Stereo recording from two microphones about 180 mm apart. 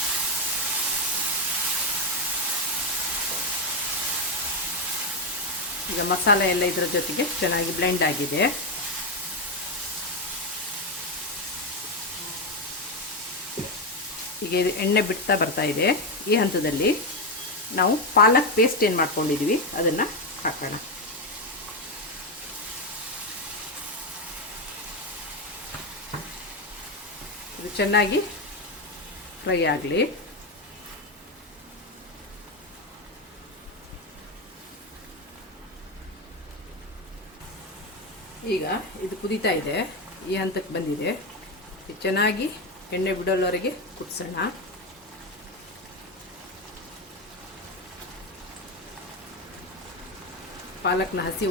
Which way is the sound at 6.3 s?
65° left (ahead or behind).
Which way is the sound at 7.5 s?
75° left (ahead or behind).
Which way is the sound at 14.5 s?
60° left (ahead or behind).